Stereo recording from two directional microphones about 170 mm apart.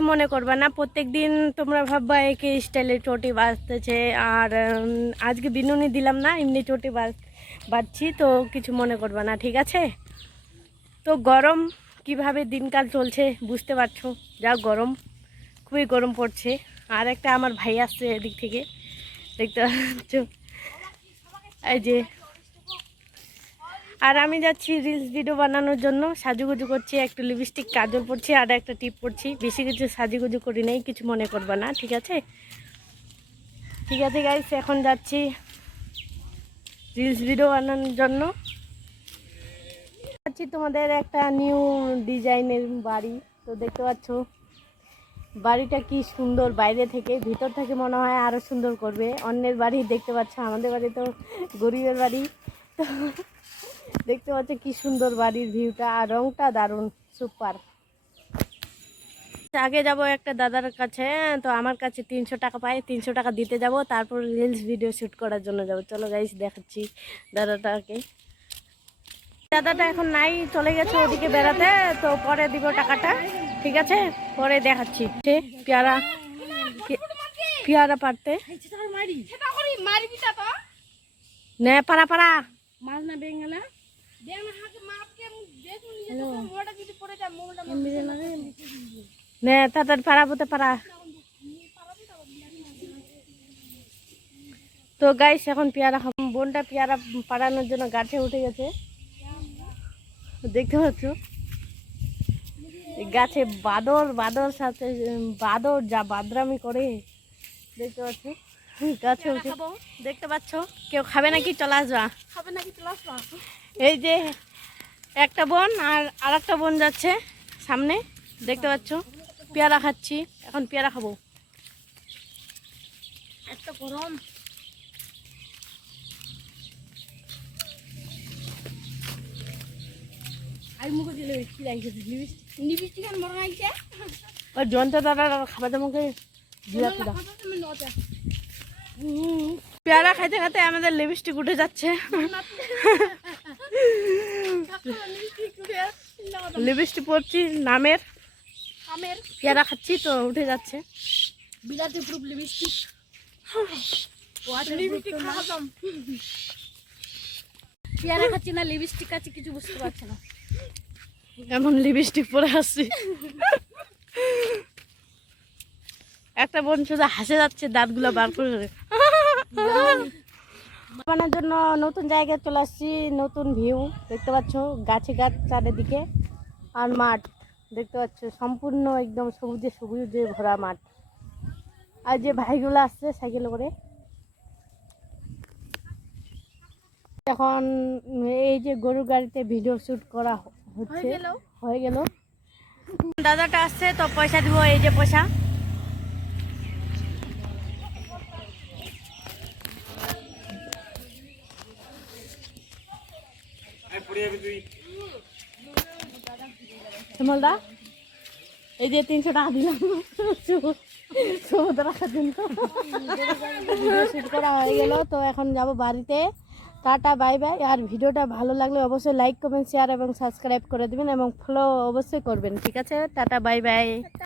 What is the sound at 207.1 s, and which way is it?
A woman's voice, 25° left (ahead or behind).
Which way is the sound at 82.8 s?
55° right (ahead or behind).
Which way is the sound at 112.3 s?
15° left (ahead or behind).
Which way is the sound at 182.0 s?
15° left (ahead or behind).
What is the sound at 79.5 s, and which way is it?
A woman's voice, 15° left (ahead or behind).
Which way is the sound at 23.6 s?
10° left (ahead or behind).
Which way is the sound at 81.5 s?
Centre (ahead or behind).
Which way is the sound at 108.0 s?
15° right (ahead or behind).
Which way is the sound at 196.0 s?
45° right (ahead or behind).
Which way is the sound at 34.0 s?
10° left (ahead or behind).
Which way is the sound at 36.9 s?
10° left (ahead or behind).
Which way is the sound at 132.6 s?
10° right (ahead or behind).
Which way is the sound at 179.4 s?
20° left (ahead or behind).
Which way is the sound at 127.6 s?
15° left (ahead or behind).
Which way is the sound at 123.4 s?
Centre (ahead or behind).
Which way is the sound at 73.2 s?
50° right (ahead or behind).